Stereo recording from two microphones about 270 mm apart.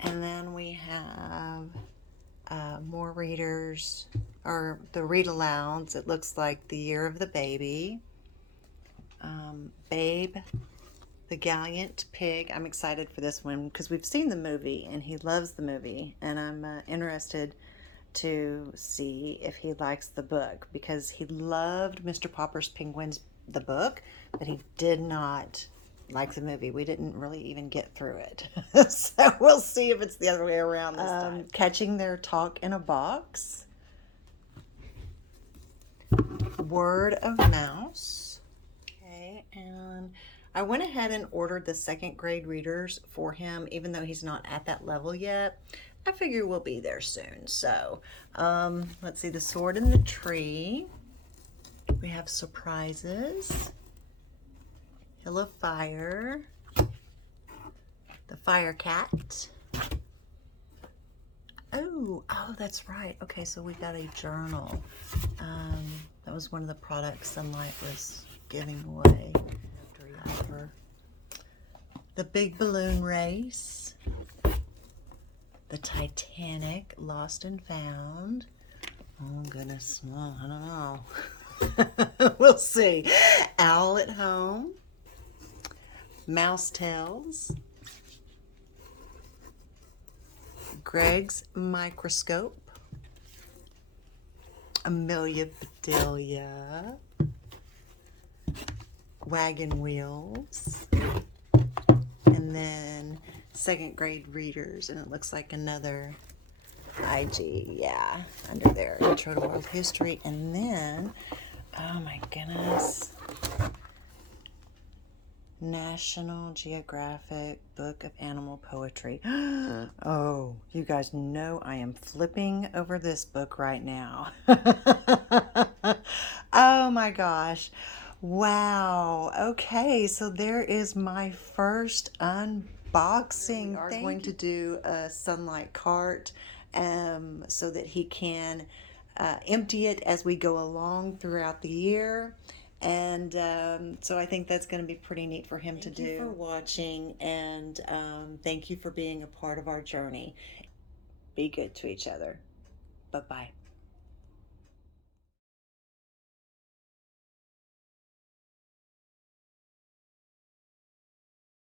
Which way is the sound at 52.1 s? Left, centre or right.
Centre.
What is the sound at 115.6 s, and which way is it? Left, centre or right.
A woman's voice, centre.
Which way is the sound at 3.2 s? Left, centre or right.
Centre.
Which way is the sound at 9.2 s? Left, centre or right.
Centre.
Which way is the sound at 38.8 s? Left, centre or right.
Centre.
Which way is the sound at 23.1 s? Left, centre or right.
Centre.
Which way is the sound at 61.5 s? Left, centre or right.
Centre.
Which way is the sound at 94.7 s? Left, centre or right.
Centre.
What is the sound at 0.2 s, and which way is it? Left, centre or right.
Speech, centre.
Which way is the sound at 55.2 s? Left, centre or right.
Centre.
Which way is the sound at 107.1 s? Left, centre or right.
Centre.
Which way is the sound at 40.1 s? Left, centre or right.
Centre.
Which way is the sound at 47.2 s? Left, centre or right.
Centre.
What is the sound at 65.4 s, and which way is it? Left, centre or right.
Speech, centre.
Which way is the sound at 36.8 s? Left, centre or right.
Centre.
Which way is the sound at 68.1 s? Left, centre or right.
Centre.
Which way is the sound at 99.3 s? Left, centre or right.
Centre.